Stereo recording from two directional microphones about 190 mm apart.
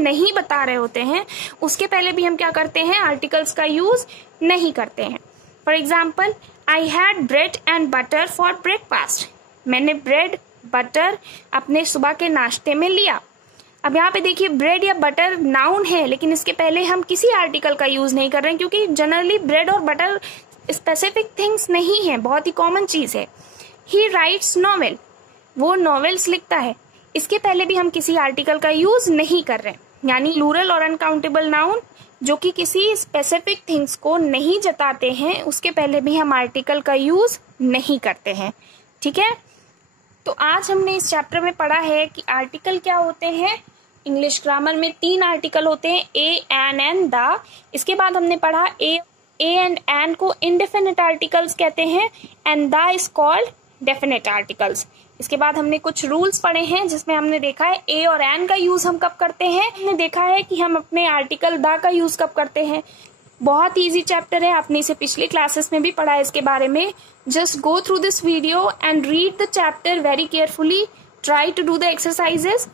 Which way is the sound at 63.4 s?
40° right (ahead or behind).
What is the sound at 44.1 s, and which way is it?
Speech, 30° right (ahead or behind).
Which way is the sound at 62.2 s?
15° right (ahead or behind).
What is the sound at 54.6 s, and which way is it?
A woman's voice, 35° right (ahead or behind).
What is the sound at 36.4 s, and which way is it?
A woman's voice, 45° right (ahead or behind).